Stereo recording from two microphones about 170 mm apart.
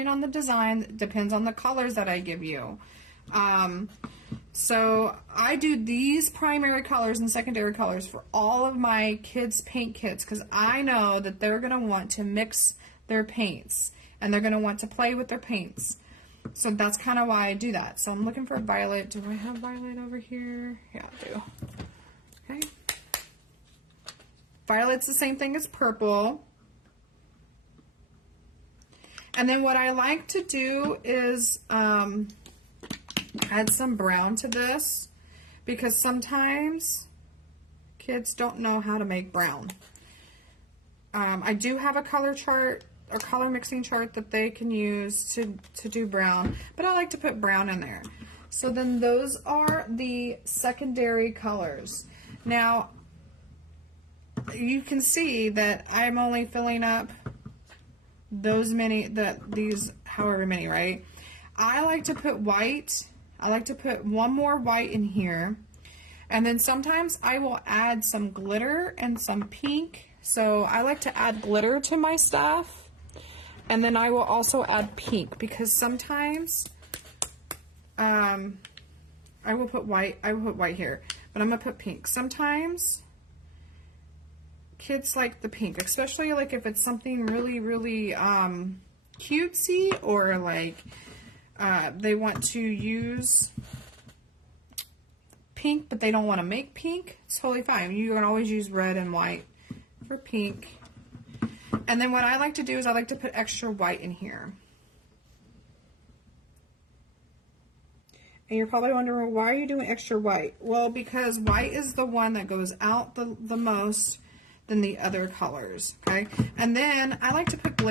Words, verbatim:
on the design, depends on the colors that I give you. Um, so I do these primary colors and secondary colors for all of my kids' paint kits because I know that they're going to want to mix their paints and they're going to want to play with their paints. So that's kind of why I do that. So I'm looking for violet. Do I have violet over here? Yeah, I do. Okay. Violet's the same thing as purple. And then what I like to do is um, add some brown to this because sometimes kids don't know how to make brown. Um, I do have a color chart or color mixing chart that they can use to, to do brown, but I like to put brown in there. So then those are the secondary colors. Now, you can see that I'm only filling up those many, that these, however many, right? I like to put white. I like to put one more white in here. And then sometimes I will add some glitter and some pink. So I like to add glitter to my stuff. And then I will also add pink because sometimes um, I will put white. I will put white here, but I'm going to put pink. Sometimes kids like the pink, especially like if it's something really, really um, cutesy or like uh, they want to use pink, but they don't want to make pink. It's totally fine. You can always use red and white for pink. And then what I like to do is I like to put extra white in here. And you're probably wondering, why are you doing extra white? Well, because white is the one that goes out the, the most than the other colors, okay? And then I like to put glitter.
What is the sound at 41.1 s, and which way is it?
A woman's voice, 50° right (ahead or behind).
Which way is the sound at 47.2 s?
50° right (ahead or behind).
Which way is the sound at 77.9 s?
55° right (ahead or behind).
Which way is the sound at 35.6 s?
55° right (ahead or behind).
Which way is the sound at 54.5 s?
50° right (ahead or behind).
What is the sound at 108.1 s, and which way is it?
Speech, 35° right (ahead or behind).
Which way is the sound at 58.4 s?
45° right (ahead or behind).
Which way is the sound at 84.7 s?
50° right (ahead or behind).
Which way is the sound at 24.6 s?
55° right (ahead or behind).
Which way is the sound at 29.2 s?
50° right (ahead or behind).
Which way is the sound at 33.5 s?
55° right (ahead or behind).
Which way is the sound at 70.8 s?
50° right (ahead or behind).